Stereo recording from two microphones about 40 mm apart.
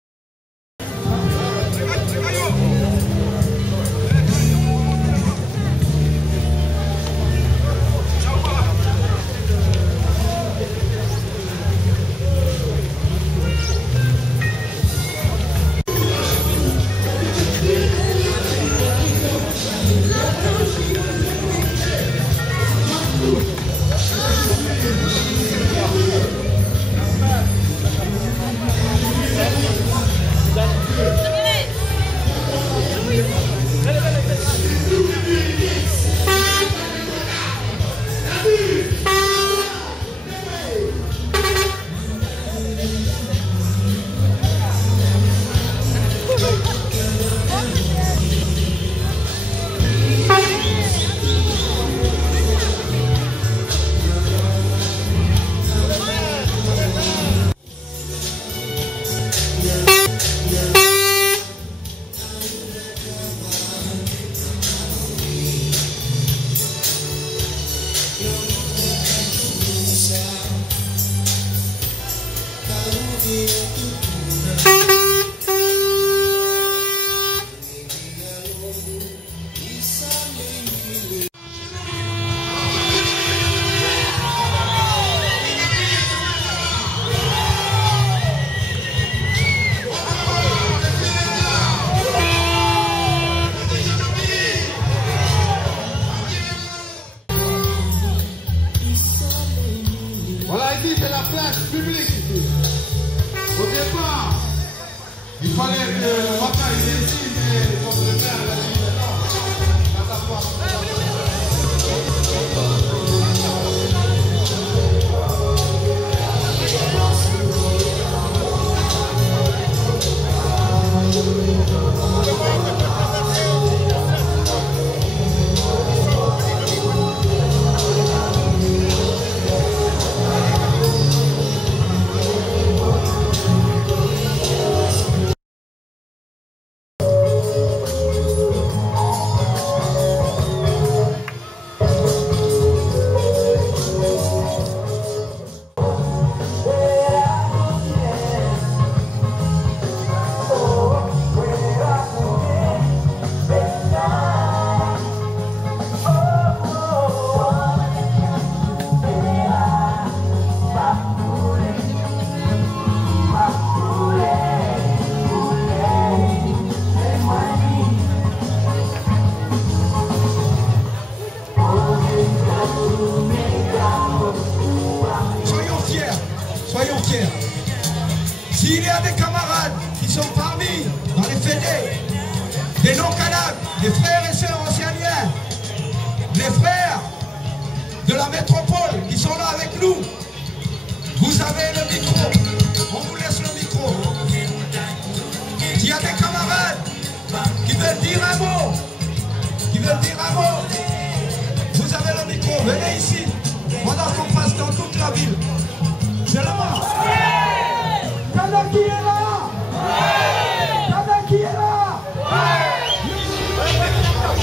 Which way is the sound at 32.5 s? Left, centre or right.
Centre.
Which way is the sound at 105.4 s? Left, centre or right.
Left.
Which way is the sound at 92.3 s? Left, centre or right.
Centre.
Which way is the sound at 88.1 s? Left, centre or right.
Centre.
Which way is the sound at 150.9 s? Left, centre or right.
Centre.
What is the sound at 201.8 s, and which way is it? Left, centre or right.
Music, right.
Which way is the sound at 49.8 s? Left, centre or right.
Right.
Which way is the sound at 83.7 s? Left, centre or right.
Centre.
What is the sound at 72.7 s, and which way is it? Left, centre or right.
Music, centre.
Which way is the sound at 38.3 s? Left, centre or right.
Centre.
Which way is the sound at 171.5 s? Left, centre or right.
Centre.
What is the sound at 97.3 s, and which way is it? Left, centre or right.
Music, left.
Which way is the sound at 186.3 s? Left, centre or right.
Centre.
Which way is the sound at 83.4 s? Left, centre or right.
Centre.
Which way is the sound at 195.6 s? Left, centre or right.
Centre.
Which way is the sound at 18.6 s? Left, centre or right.
Left.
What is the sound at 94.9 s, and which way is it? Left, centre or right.
Music, centre.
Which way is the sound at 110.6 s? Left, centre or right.
Centre.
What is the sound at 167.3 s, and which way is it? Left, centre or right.
Music, centre.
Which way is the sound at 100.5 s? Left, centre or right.
Left.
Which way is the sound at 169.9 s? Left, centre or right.
Right.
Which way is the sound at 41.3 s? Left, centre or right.
Centre.